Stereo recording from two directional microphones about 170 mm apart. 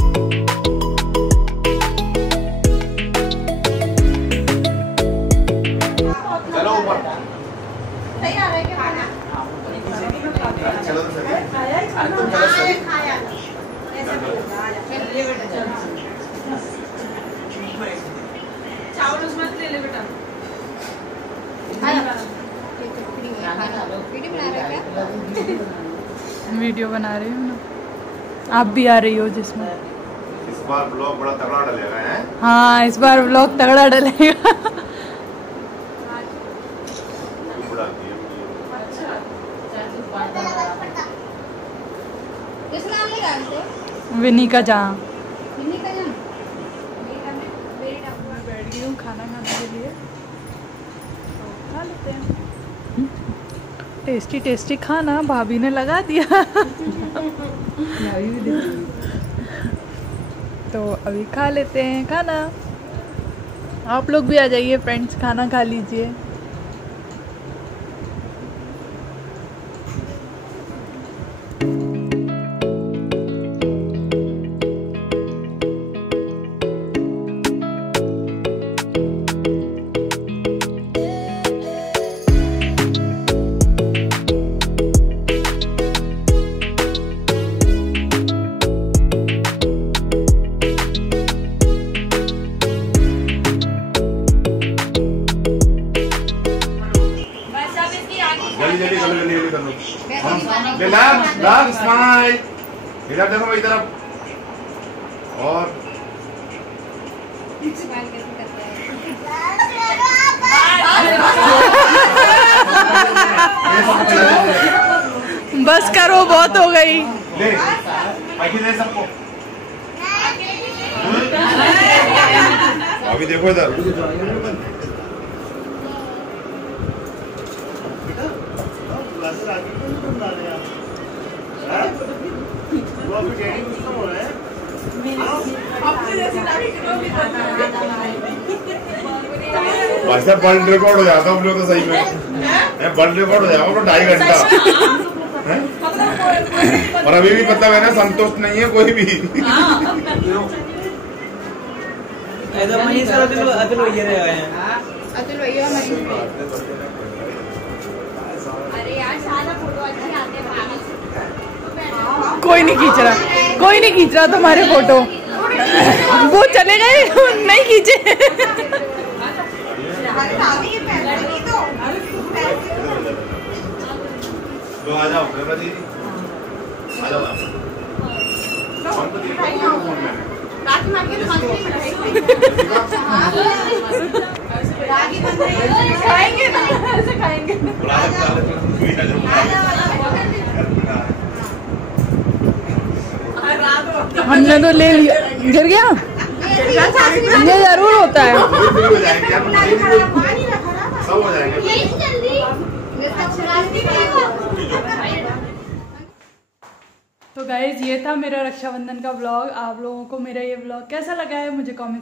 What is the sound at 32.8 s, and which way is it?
Speech, 15° left (ahead or behind).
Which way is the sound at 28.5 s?
10° left (ahead or behind).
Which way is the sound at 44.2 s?
10° left (ahead or behind).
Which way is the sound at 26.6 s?
5° left (ahead or behind).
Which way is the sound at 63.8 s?
Centre (ahead or behind).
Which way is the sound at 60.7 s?
Centre (ahead or behind).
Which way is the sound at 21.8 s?
75° left (ahead or behind).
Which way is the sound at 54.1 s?
Centre (ahead or behind).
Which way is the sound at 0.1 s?
Centre (ahead or behind).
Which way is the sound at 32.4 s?
5° left (ahead or behind).